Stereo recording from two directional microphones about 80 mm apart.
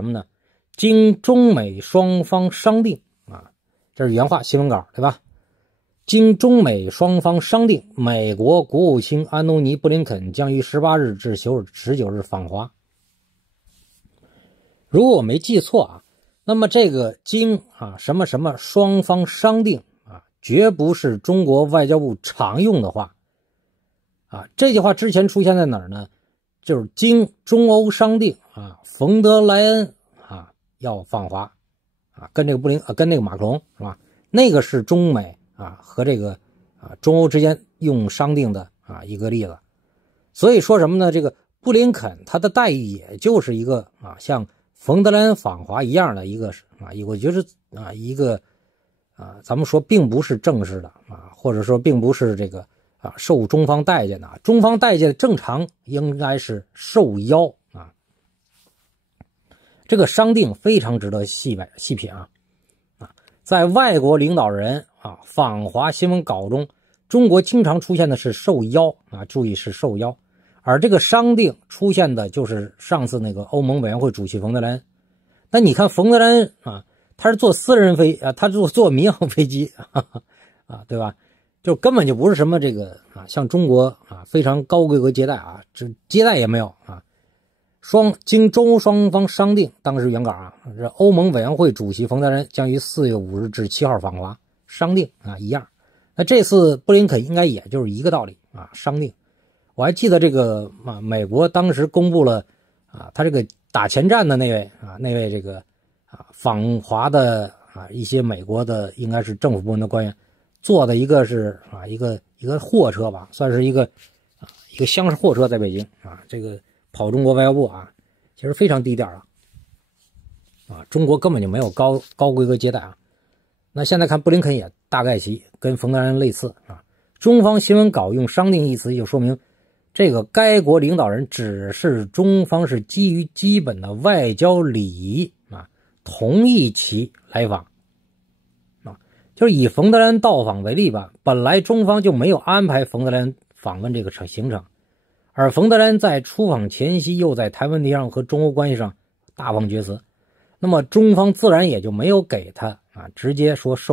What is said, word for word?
什么呢？经中美双方商定啊，这是原话新闻稿，对吧？经中美双方商定，美国国务卿安东尼·布林肯将于十八日至十九日访华。如果我没记错啊，那么这个经啊什么什么双方商定啊，绝不是中国外交部常用的话啊。这句话之前出现在哪儿呢？就是经中欧商定啊，冯德莱恩啊要访华啊，跟这个布林呃跟那个马克龙是吧？那个是中美啊和这个啊中欧之间用商定的啊一个例子。所以说什么呢？这个布林肯他的待遇也就是一个啊像冯德莱恩访华一样的一个啊，我觉得啊一个啊，咱们说并不是正式的啊，或者说并不是这个啊受中方待见的，中方待见正常应该是受邀啊。这个商定非常值得细摆细品啊啊，在外国领导人啊访华新闻稿中，中国经常出现的是受邀啊，注意是受邀。而这个商定出现的就是上次那个欧盟委员会主席冯德莱恩。那你看冯德莱恩啊，他是坐私人飞啊，他坐坐民航飞机哈哈啊，对吧？就根本就不是什么这个啊，像中国啊非常高规格接待啊，这接待也没有啊。双经中欧双方商定，当时原稿啊，这欧盟委员会主席冯德莱恩将于四月五日至七号访华，商定啊一样。那这次布林肯应该也就是一个道理啊，商定。我还记得这个啊，美国当时公布了啊，他这个打前站的那位啊，那位这个啊访华的啊一些美国的应该是政府部门的官员坐的一个是啊一个一个货车吧，算是一个啊一个厢式货车在北京啊，这个跑中国外交部啊，其实非常低调了啊，中国根本就没有高高规格接待啊。那现在看布林肯也大概其跟冯德莱恩类似啊，中方新闻稿用商定一词就说明。这个该国领导人指示中方是基于基本的外交礼仪啊，同意其来访啊，就是以冯德莱恩到访为例吧，本来中方就没有安排冯德莱恩访问这个行程，而冯德莱恩在出访前夕又在台湾问题上和中欧关系上大放厥词，那么中方自然也就没有给他啊直接说受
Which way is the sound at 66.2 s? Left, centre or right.
Right.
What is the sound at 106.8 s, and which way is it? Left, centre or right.
Speech, right.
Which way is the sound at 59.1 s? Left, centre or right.
Right.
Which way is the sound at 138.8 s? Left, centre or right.
Right.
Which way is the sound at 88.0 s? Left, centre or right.
Right.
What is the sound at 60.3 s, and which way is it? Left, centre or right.
Speech, right.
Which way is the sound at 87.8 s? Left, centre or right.
Right.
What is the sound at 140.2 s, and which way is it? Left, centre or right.
Speech, right.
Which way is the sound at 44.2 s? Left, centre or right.
Right.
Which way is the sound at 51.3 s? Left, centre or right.
Right.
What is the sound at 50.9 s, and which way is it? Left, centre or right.
Speech, right.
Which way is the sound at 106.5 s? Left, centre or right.
Centre.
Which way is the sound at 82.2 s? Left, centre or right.
Right.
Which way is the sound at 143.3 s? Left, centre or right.
Right.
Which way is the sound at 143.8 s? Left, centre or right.
Right.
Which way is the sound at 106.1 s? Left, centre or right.
Right.